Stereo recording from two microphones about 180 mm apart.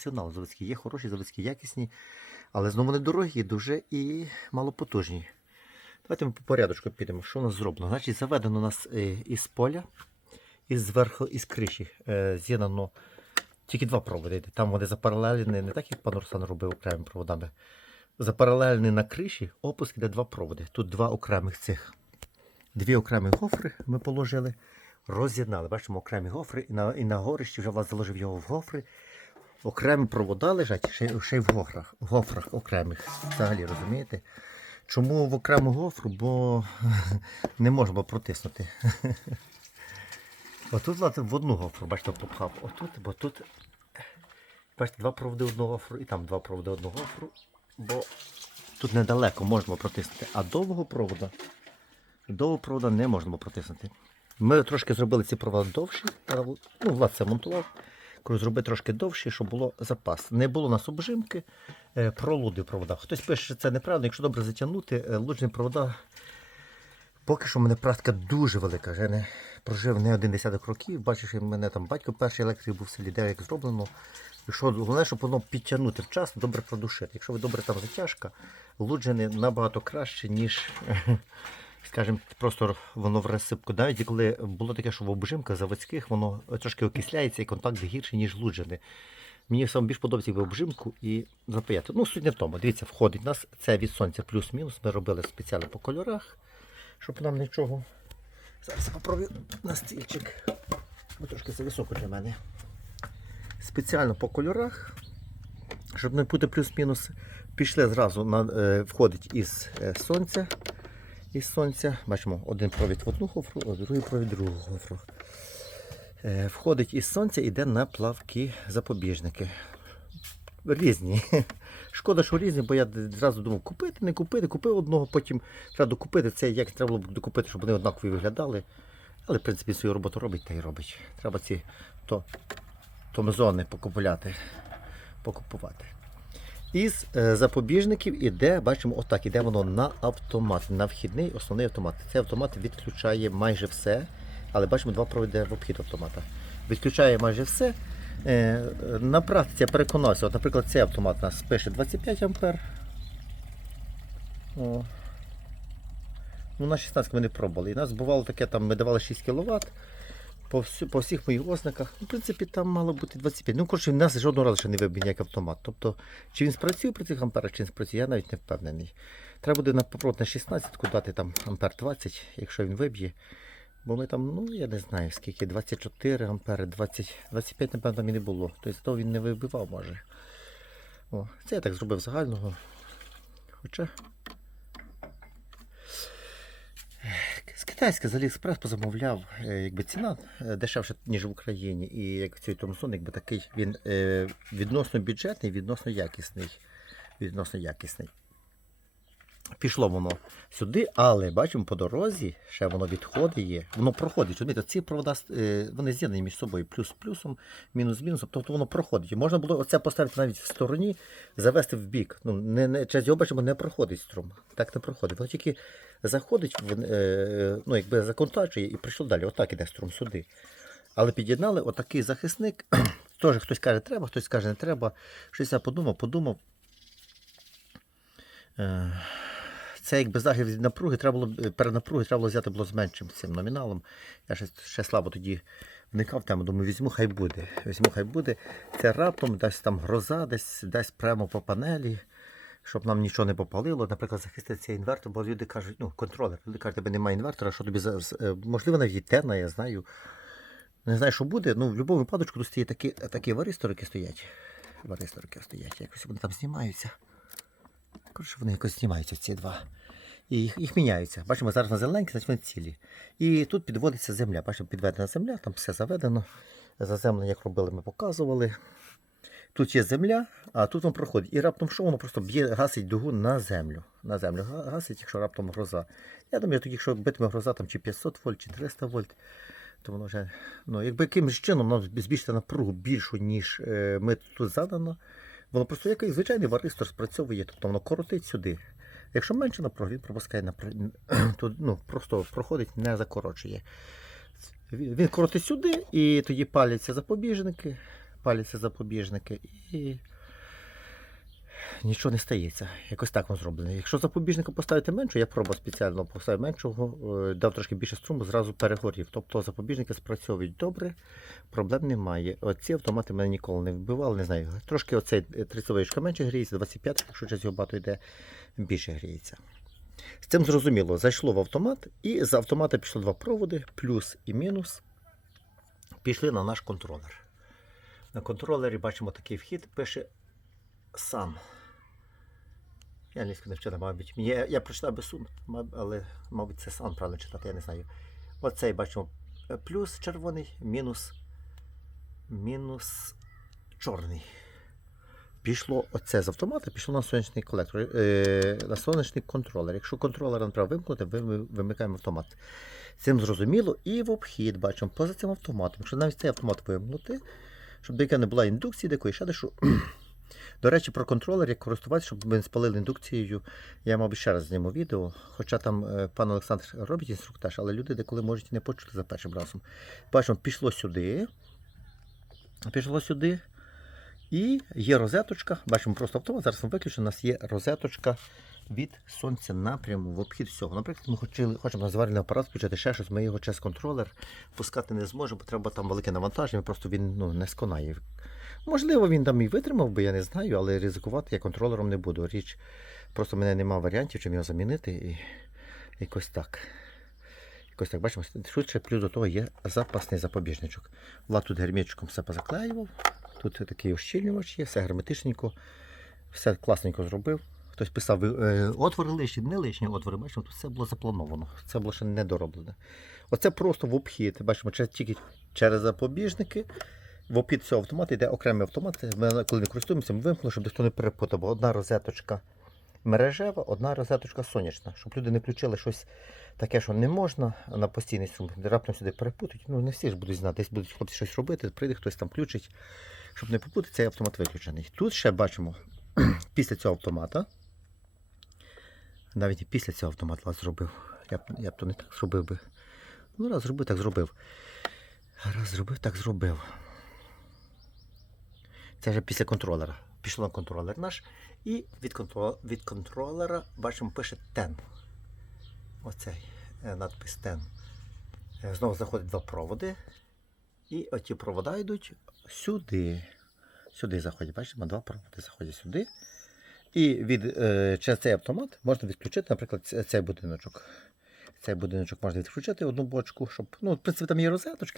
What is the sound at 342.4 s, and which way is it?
Speech, centre (ahead or behind).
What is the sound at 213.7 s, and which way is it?
Speech, 10° right (ahead or behind).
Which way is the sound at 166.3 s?
5° right (ahead or behind).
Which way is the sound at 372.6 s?
5° right (ahead or behind).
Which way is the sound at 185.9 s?
5° right (ahead or behind).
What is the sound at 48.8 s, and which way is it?
Speech, centre (ahead or behind).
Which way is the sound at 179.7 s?
5° right (ahead or behind).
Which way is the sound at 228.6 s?
Centre (ahead or behind).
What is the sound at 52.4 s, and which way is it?
Speech, 10° left (ahead or behind).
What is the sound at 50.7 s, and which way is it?
Speech, 15° left (ahead or behind).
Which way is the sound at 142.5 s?
5° right (ahead or behind).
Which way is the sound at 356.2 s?
Centre (ahead or behind).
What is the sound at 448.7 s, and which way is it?
Speech, centre (ahead or behind).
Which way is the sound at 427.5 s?
5° right (ahead or behind).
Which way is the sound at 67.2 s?
10° right (ahead or behind).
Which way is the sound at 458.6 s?
Centre (ahead or behind).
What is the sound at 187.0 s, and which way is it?
Speech, 5° right (ahead or behind).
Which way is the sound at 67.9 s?
25° right (ahead or behind).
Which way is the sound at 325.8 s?
5° right (ahead or behind).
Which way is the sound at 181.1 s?
5° right (ahead or behind).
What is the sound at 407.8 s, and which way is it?
Speech, 5° left (ahead or behind).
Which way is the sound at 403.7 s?
5° right (ahead or behind).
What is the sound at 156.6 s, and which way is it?
Speech, 5° right (ahead or behind).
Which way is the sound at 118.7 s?
10° right (ahead or behind).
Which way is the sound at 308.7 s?
10° right (ahead or behind).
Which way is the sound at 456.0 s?
Centre (ahead or behind).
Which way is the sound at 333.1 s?
Centre (ahead or behind).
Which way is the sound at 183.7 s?
5° right (ahead or behind).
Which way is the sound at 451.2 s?
5° right (ahead or behind).